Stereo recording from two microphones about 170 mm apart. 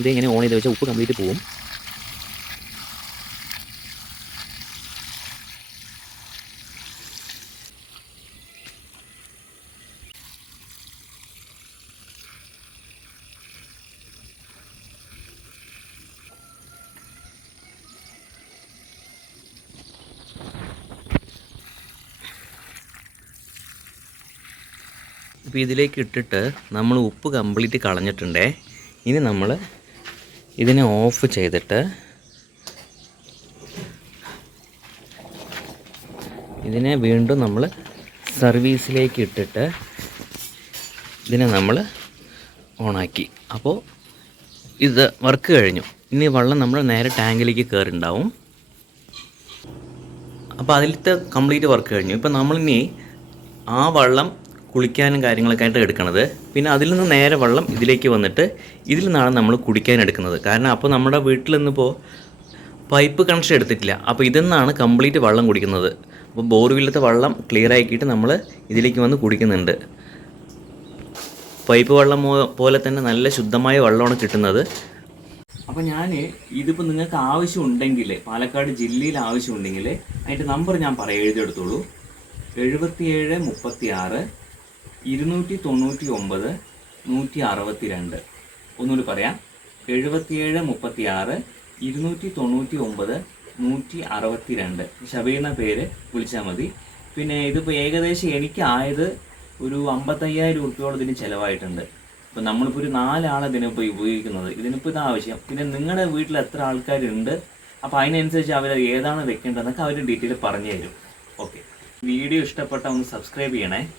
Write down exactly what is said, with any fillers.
ഇത് ഇങ്ങനെ ഓൺ ചെയ്ത് വെച്ചാൽ ഉപ്പ് കംപ്ലീറ്റ് പോവും. അപ്പോൾ ഇതിലേക്ക് ഇട്ടിട്ട് നമ്മൾ ഉപ്പ് കംപ്ലീറ്റ് കളഞ്ഞിട്ടുണ്ടേ. ഇനി നമ്മൾ ഇതിനെ ഓഫ് ചെയ്തിട്ട് ഇതിനെ വീണ്ടും നമ്മൾ സർവീസിലേക്ക് ഇട്ടിട്ട് ഇതിനെ നമ്മൾ ഓണാക്കി. അപ്പോൾ ഇത് വർക്ക് കഴിഞ്ഞു. ഇനി വെള്ളം നമ്മൾ നേരെ ടാങ്കിലേക്ക് കയറിണ്ടാവും. അപ്പോൾ അതിലത്തെ കംപ്ലീറ്റ് വർക്ക് കഴിഞ്ഞു. ഇപ്പോൾ നമ്മളിനി ആ വെള്ളം കുളിക്കാനും കാര്യങ്ങളൊക്കെ ആയിട്ട് എടുക്കുന്നത്. പിന്നെ അതിൽ നിന്ന് നേരെ വെള്ളം ഇതിലേക്ക് വന്നിട്ട് ഇതിൽ നിന്നാണ് നമ്മൾ കുടിക്കാൻ എടുക്കുന്നത്. കാരണം അപ്പോൾ നമ്മുടെ വീട്ടിൽ നിന്നിപ്പോൾ പൈപ്പ് കണക്ഷൻ എടുത്തിട്ടില്ല. അപ്പോൾ ഇതിൽ നിന്നാണ് കംപ്ലീറ്റ് വെള്ളം കുടിക്കുന്നത്. അപ്പോൾ ബോർവെല്ലത്തെ വെള്ളം ക്ലിയർ ആക്കിയിട്ട് നമ്മൾ ഇതിലേക്ക് വന്ന് കുടിക്കുന്നുണ്ട്. പൈപ്പ് വെള്ളം പോലെ തന്നെ നല്ല ശുദ്ധമായ വെള്ളമാണ് കിട്ടുന്നത്. അപ്പോൾ ഞാൻ ഇതിപ്പോൾ നിങ്ങൾക്ക് ആവശ്യമുണ്ടെങ്കിൽ, പാലക്കാട് ജില്ലയിൽ ആവശ്യമുണ്ടെങ്കിൽ അതിൻ്റെ നമ്പർ ഞാൻ പറയാം, എഴുതിയെടുത്തോളൂ. എഴുപത്തി ഏഴ് മുപ്പത്തി ആറ് ഇരുന്നൂറ്റി തൊണ്ണൂറ്റി ഒമ്പത് നൂറ്റി അറുപത്തി രണ്ട്. ഒന്നുകൂടി പറയാം, എഴുപത്തിയേഴ് മുപ്പത്തി ആറ് ഇരുന്നൂറ്റി തൊണ്ണൂറ്റി ഒമ്പത് നൂറ്റി അറുപത്തി രണ്ട്. ഷബീർ എന്ന പേര് വിളിച്ചാൽ മതി. പിന്നെ ഇതിപ്പോൾ ഏകദേശം എനിക്കായത് ഒരു അമ്പത്തയ്യായിരം ഉറുപ്പിയോളം ഇതിന് ചിലവായിട്ടുണ്ട്. ഇപ്പോൾ നമ്മളിപ്പോൾ ഒരു നാലാളെ ഇതിനിപ്പോൾ ഉപയോഗിക്കുന്നത്. ഇതിനിപ്പോൾ ഇത് ആവശ്യം. പിന്നെ നിങ്ങളുടെ വീട്ടിൽ എത്ര ആൾക്കാരുണ്ട്, അപ്പോൾ അതിനനുസരിച്ച് അവർ ഏതാണ് വെക്കേണ്ടതെന്നൊക്കെ അവർ ഡീറ്റെയിൽ പറഞ്ഞു തരും. ഓക്കെ, വീഡിയോ ഇഷ്ടപ്പെട്ടാൽ ഒന്ന് സബ്സ്ക്രൈബ് ചെയ്യണേ.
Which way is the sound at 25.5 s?
5° left (ahead or behind).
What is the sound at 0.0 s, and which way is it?
Speech, centre (ahead or behind).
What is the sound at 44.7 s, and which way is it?
Speech, 15° left (ahead or behind).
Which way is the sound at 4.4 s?
Centre (ahead or behind).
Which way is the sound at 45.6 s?
10° left (ahead or behind).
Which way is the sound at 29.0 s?
20° left (ahead or behind).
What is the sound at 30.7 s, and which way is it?
Speech, 15° left (ahead or behind).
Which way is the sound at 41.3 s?
5° left (ahead or behind).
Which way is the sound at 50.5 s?
5° left (ahead or behind).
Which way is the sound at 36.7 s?
Centre (ahead or behind).